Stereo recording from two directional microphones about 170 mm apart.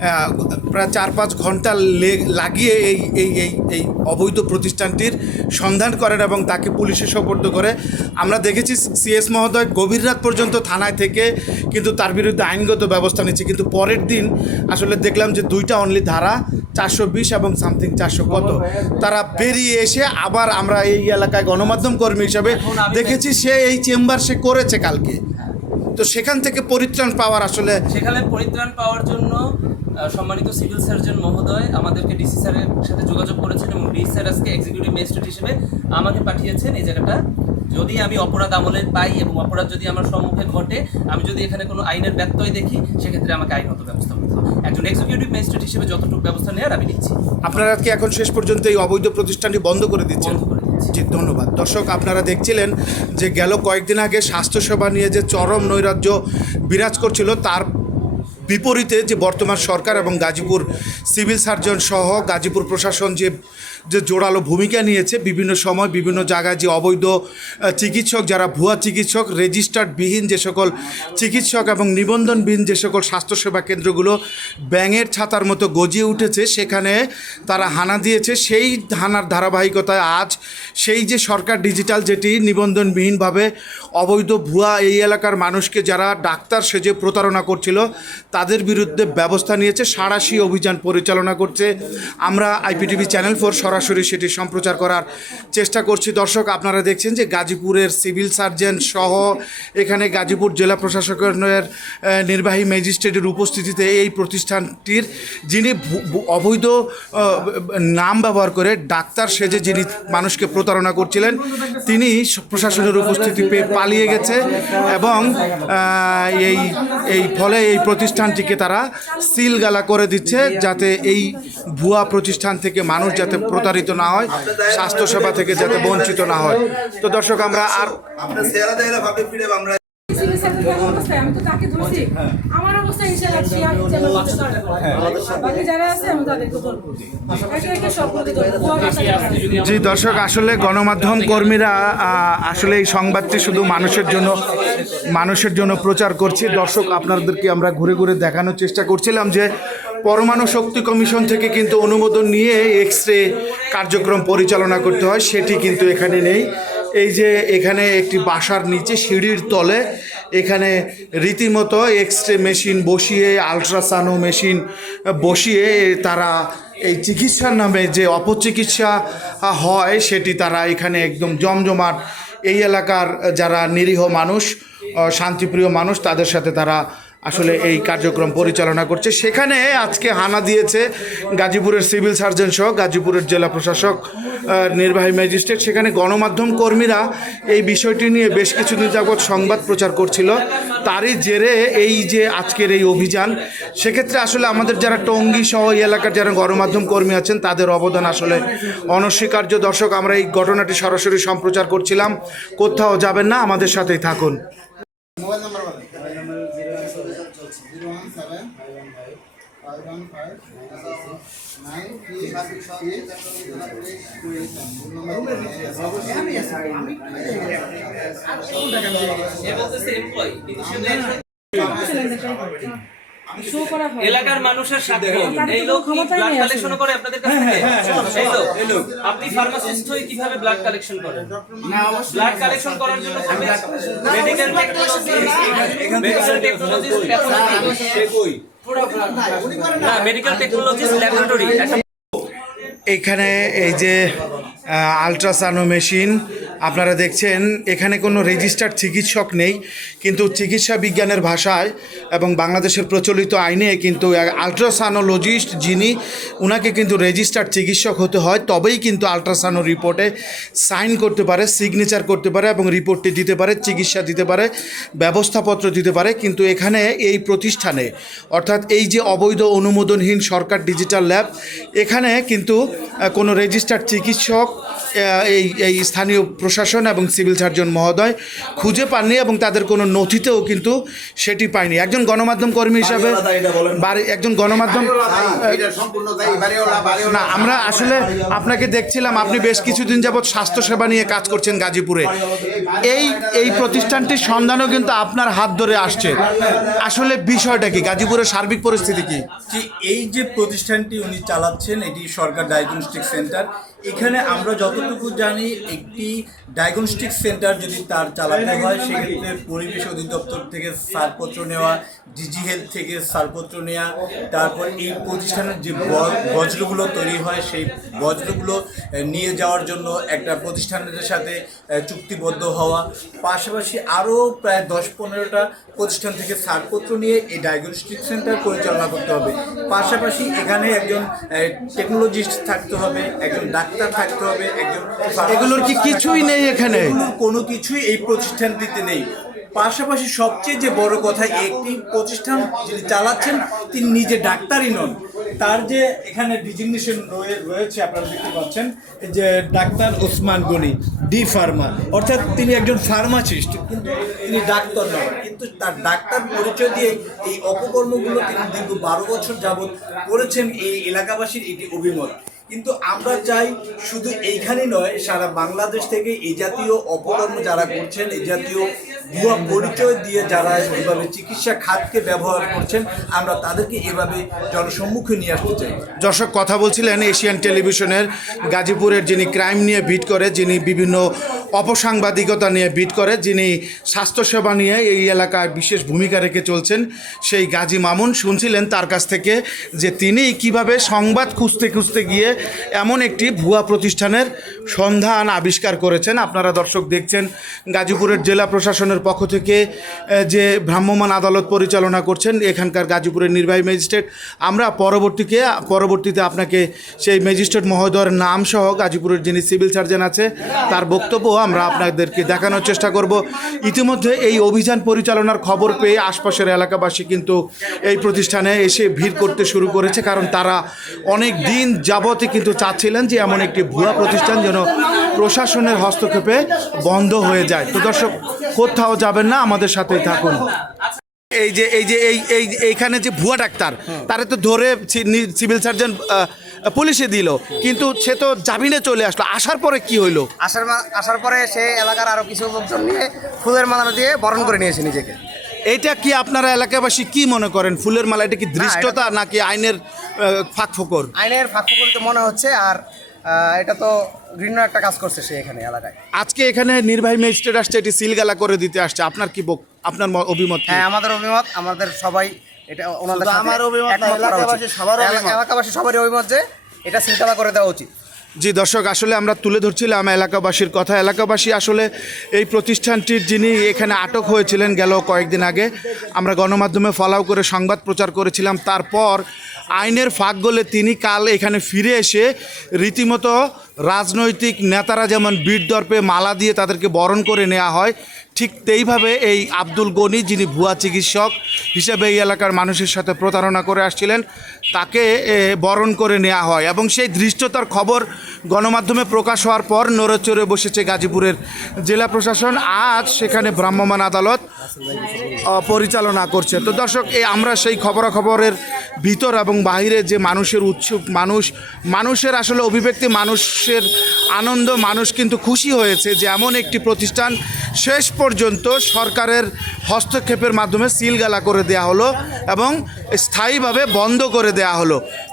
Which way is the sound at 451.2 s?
20° right (ahead or behind).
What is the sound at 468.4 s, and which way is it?
A man's voice, centre (ahead or behind).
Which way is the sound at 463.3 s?
25° left (ahead or behind).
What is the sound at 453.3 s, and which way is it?
Music, 15° right (ahead or behind).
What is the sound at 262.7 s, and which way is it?
Speech, centre (ahead or behind).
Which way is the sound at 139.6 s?
5° left (ahead or behind).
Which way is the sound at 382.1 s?
Centre (ahead or behind).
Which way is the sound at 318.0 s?
Centre (ahead or behind).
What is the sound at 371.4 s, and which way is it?
A man's voice, centre (ahead or behind).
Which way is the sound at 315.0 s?
10° left (ahead or behind).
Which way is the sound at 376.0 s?
Centre (ahead or behind).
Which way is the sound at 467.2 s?
10° right (ahead or behind).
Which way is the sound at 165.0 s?
Centre (ahead or behind).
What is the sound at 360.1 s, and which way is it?
A man's voice, centre (ahead or behind).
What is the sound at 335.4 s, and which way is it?
A man's voice, 5° left (ahead or behind).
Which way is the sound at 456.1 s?
Centre (ahead or behind).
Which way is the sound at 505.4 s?
15° left (ahead or behind).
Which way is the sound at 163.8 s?
15° right (ahead or behind).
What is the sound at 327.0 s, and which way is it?
A man's voice, 5° left (ahead or behind).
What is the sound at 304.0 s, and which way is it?
A man's voice, 5° left (ahead or behind).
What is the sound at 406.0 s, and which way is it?
Speech, 5° right (ahead or behind).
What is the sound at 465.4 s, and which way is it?
Speech, 15° right (ahead or behind).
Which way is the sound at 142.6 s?
5° right (ahead or behind).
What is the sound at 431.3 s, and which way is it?
Speech, centre (ahead or behind).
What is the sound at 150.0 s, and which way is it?
A man's voice, centre (ahead or behind).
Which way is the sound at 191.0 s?
5° right (ahead or behind).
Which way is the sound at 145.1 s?
10° right (ahead or behind).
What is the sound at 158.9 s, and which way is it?
A man's voice, 15° left (ahead or behind).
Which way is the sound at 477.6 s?
Centre (ahead or behind).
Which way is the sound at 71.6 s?
5° left (ahead or behind).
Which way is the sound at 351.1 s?
65° left (ahead or behind).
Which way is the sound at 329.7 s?
10° left (ahead or behind).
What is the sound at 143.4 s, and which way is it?
A man's voice, 10° right (ahead or behind).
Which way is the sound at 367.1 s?
Centre (ahead or behind).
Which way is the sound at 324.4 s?
Centre (ahead or behind).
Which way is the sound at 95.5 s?
Centre (ahead or behind).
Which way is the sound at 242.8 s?
Centre (ahead or behind).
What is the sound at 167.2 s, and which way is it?
A man's voice, 15° left (ahead or behind).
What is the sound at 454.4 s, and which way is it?
Speech, 15° right (ahead or behind).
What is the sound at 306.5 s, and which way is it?
Speech, centre (ahead or behind).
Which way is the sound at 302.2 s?
Centre (ahead or behind).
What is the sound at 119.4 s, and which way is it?
Speech, 5° left (ahead or behind).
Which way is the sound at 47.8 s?
Centre (ahead or behind).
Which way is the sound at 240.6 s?
15° right (ahead or behind).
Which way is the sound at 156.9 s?
10° right (ahead or behind).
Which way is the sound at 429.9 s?
5° right (ahead or behind).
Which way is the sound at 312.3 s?
Centre (ahead or behind).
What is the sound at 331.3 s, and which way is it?
A man's voice, centre (ahead or behind).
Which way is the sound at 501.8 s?
5° left (ahead or behind).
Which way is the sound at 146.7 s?
20° right (ahead or behind).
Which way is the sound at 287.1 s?
5° left (ahead or behind).